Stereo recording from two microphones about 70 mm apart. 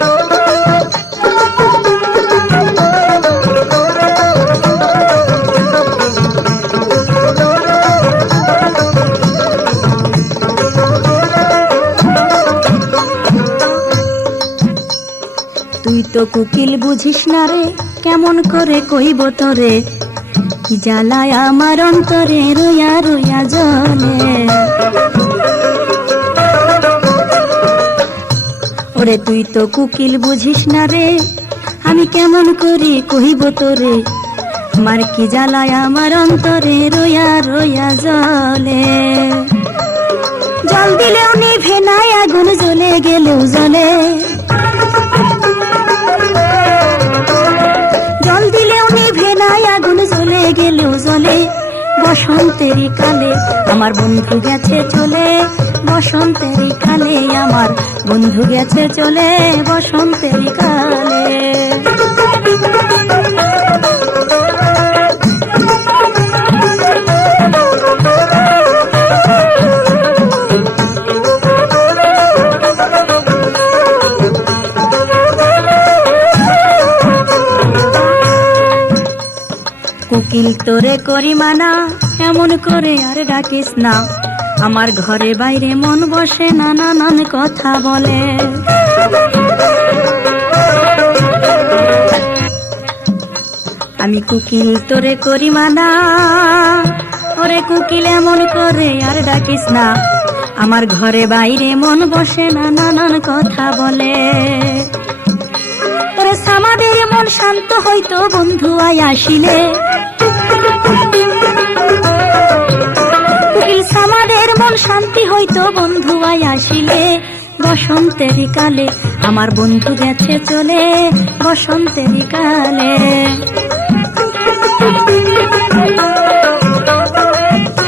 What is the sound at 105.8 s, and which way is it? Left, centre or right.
Music, left.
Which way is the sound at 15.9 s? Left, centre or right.
Left.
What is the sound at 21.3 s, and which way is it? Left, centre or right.
Music, left.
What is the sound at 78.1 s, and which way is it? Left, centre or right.
Music of bollywood, left.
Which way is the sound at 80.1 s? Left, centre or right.
Left.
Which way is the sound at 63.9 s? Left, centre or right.
Left.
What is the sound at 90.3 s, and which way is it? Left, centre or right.
Music, left.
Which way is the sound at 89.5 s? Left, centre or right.
Left.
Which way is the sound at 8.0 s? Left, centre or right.
Left.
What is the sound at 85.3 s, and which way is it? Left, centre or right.
Speech, left.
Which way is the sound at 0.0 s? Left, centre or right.
Left.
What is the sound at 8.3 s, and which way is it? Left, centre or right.
Music, left.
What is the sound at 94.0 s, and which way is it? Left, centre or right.
Speech, left.